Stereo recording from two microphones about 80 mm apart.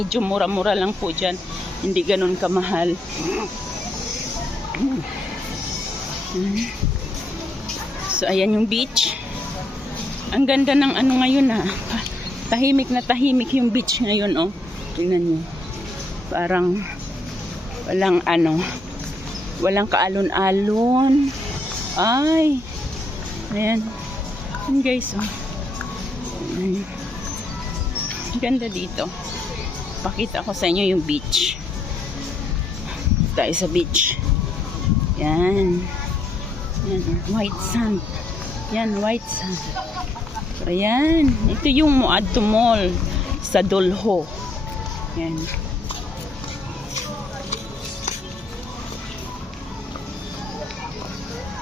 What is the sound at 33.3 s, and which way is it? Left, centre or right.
Speech, centre.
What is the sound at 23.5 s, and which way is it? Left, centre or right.
Speech, right.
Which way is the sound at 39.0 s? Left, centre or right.
Centre.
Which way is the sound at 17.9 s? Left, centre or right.
Centre.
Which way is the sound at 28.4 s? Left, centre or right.
Centre.